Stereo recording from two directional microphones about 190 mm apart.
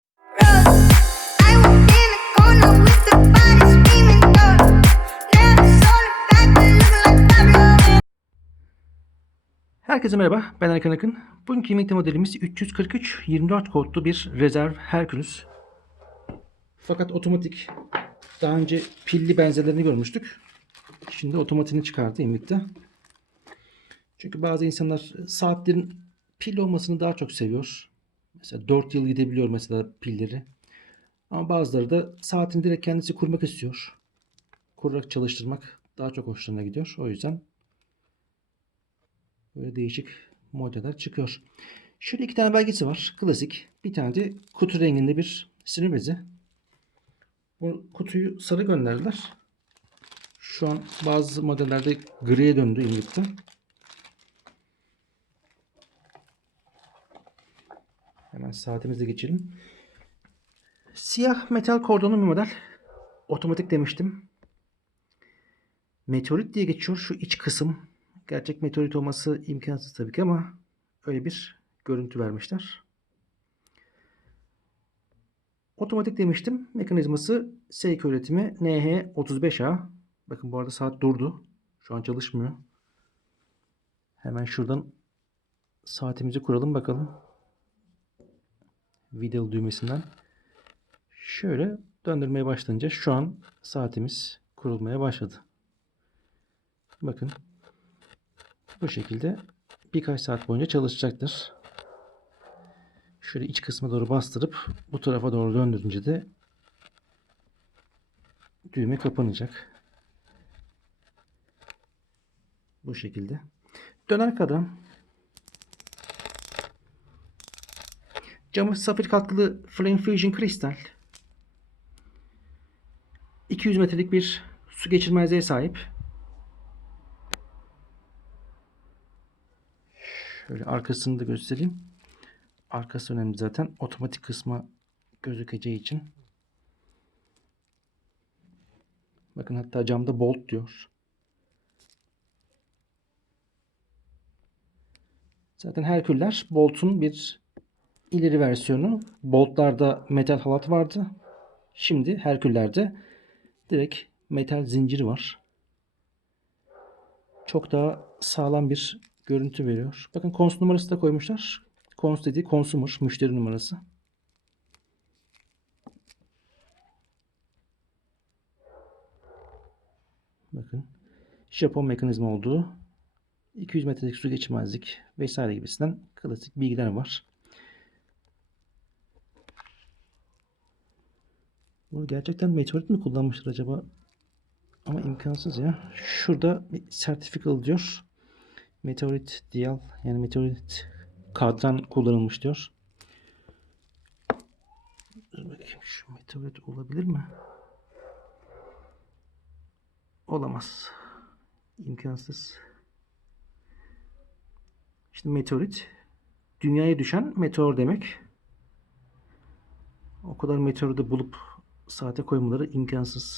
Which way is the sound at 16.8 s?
65° right (ahead or behind).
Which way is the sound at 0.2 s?
Centre (ahead or behind).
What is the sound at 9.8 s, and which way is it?
A woman's voice, 5° right (ahead or behind).